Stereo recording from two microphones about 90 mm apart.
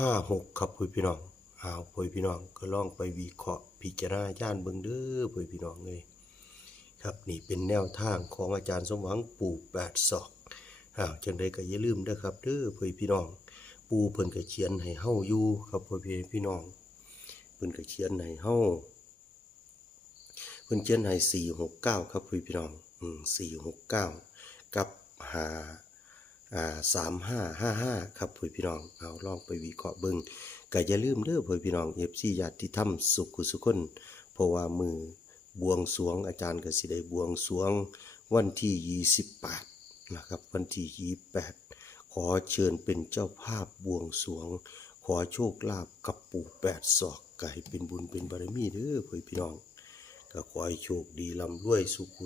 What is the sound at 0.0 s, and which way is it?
Speech, 20° left (ahead or behind).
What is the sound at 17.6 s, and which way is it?
Speech, 20° left (ahead or behind).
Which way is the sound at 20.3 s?
20° left (ahead or behind).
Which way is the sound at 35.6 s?
25° left (ahead or behind).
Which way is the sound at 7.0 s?
10° left (ahead or behind).